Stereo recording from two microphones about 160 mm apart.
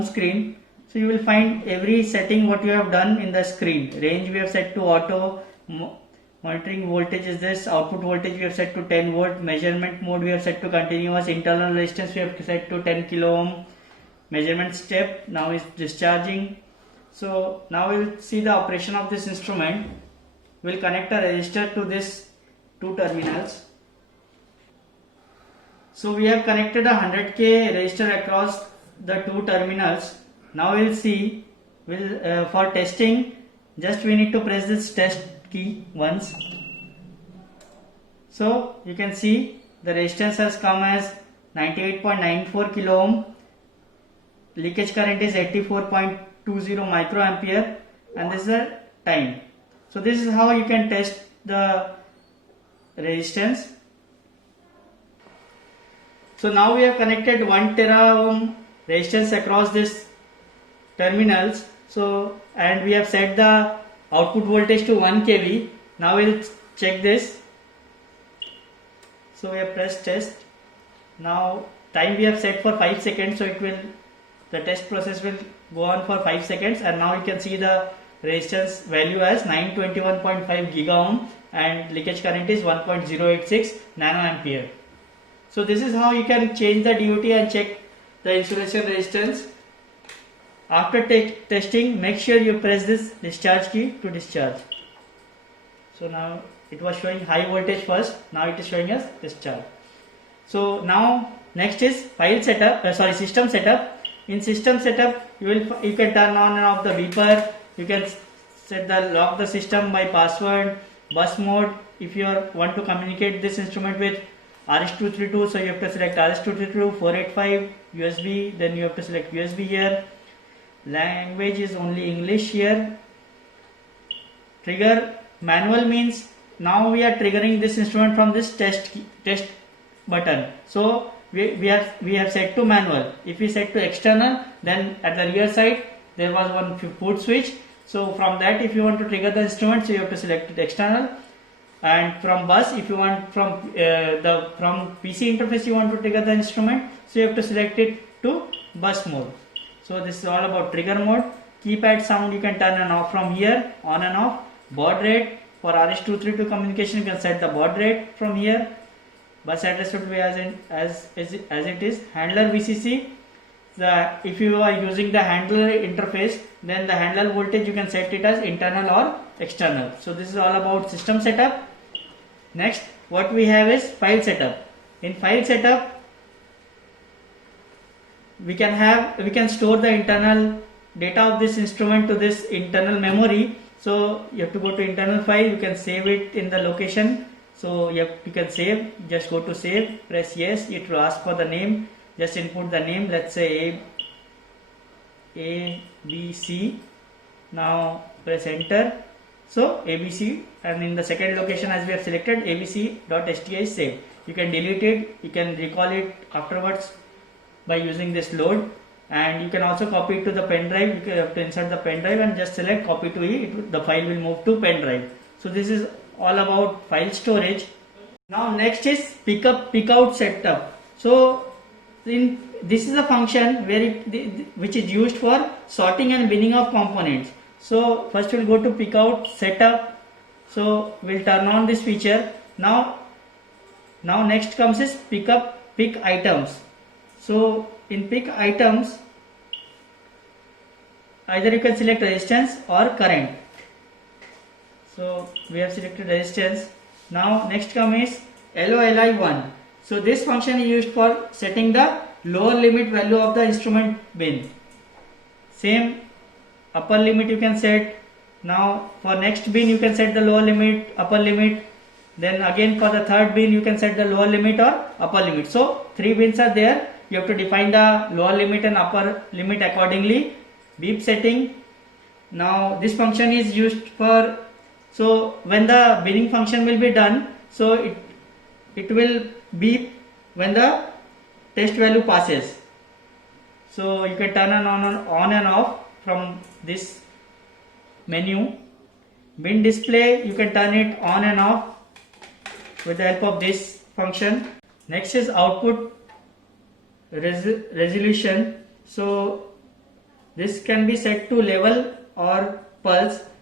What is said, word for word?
screen. So you will find every setting what you have done in the screen. Range we have set to auto, monitoring voltage is this, output voltage we have set to ten volt, measurement mode we have set to continuous, internal resistance we have set to ten kilo ohm, measurement step now is discharging. So now we will see the operation of this instrument. We will connect a resistor to this two terminals. So we have connected a one hundred K resistor across the two terminals. Now we will see, we'll, uh, for testing, just we need to press this test key once. So you can see the resistance has come as ninety-eight point nine four kilo ohm, leakage current is eighty-four point two zero microampere, and this is the time. So this is how you can test the resistance. So now we have connected one tera ohm resistance across this terminals. So and we have set the output voltage to one K V. Now we will check this. So we have pressed test. Now time we have set for five seconds, so it will, the test process will go on for five seconds, and now you can see the resistance value as nine twenty-one point five giga ohm and leakage current is one point zero eight six nanoampere. So this is how you can change the D U T and check the insulation resistance. After testing, make sure you press this discharge key to discharge. So now it was showing high voltage first, now it is showing us discharge. So now next is file setup, uh, sorry system setup. In system setup, you will you can turn on and off the beeper. You can set the lock the system by password, bus mode. If you are, want to communicate this instrument with R S two thirty-two, so you have to select R S two thirty-two, four eighty-five, U S B, then you have to select U S B here. Language is only English here. Trigger manual means now we are triggering this instrument from this test key, test button. So we, we have we have set to manual. If we set to external, then at the rear side there was one put switch. So from that, if you want to trigger the instrument, so you have to select it external. And from bus, if you want from uh, the from P C interface you want to trigger the instrument, so you have to select it to bus mode. So this is all about trigger mode. Keypad sound you can turn and off from here, on and off. Baud rate, for R S two thirty-two communication you can set the baud rate from here. Bus address would be as in, as, as, as it is. Handler V C C, The, if you are using the handler interface, then the handler voltage you can set it as internal or external. So this is all about system setup. Next, what we have is file setup. In file setup, we can have we can store the internal data of this instrument to this internal memory. So you have to go to internal file, you can save it in the location. So you, have, you can save, just go to save, press yes, it will ask for the name, just input the name, let's say A, A B C, now press enter. So A B C, and in the second location as we have selected, A B C dot S T I is saved. You can delete it, you can recall it afterwards by using this load, and you can also copy it to the pen drive. You have to insert the pen drive and just select copy to E, it, the file will move to pen drive. So this is all about file storage. Now next is pickup pickout setup. So in this is a function where it, which is used for sorting and binning of components. So first we'll go to pickout setup. So we'll turn on this feature. Now now next comes is pickup pick items. So in pick items, either you can select resistance or current. So we have selected resistance. Now next come is L O L I one. So this function is used for setting the lower limit value of the instrument bin. Same upper limit you can set. Now for next bin you can set the lower limit, upper limit. Then again for the third bin you can set the lower limit or upper limit. So three bins are there. You have to define the lower limit and upper limit accordingly. Beep setting. Now this function is used for, so when the binning function will be done, so it it will beep when the test value passes. So you can turn on on, on and off from this menu. Bin display, you can turn it on and off with the help of this function. Next is output res resolution. So this can be set to level or pulse.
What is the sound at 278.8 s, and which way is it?
Speech, 60° left (ahead or behind).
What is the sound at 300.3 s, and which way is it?
Speech, 60° left (ahead or behind).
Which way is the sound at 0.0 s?
60° left (ahead or behind).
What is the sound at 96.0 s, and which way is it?
Speech, 55° left (ahead or behind).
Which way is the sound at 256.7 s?
55° left (ahead or behind).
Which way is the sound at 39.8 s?
60° left (ahead or behind).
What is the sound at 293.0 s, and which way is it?
Speech, 60° left (ahead or behind).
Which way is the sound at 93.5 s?
65° left (ahead or behind).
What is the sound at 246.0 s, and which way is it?
Speech, 60° left (ahead or behind).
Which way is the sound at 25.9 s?
60° left (ahead or behind).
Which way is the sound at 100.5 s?
60° left (ahead or behind).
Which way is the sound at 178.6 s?
55° left (ahead or behind).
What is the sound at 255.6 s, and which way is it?
Speech, 60° left (ahead or behind).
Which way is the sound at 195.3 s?
60° left (ahead or behind).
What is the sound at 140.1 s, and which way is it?
Speech, 60° left (ahead or behind).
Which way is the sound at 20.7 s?
60° left (ahead or behind).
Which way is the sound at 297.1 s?
60° left (ahead or behind).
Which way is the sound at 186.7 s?
60° left (ahead or behind).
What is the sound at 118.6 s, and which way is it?
Speech, 60° left (ahead or behind).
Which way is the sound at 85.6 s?
60° left (ahead or behind).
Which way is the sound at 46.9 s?
65° left (ahead or behind).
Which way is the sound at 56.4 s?
60° left (ahead or behind).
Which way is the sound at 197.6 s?
60° left (ahead or behind).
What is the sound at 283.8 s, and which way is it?
Speech, 55° left (ahead or behind).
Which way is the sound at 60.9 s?
60° left (ahead or behind).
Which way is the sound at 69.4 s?
60° left (ahead or behind).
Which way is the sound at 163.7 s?
60° left (ahead or behind).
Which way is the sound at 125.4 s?
60° left (ahead or behind).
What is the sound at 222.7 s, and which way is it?
Speech, 55° left (ahead or behind).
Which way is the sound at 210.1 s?
60° left (ahead or behind).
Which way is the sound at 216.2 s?
60° left (ahead or behind).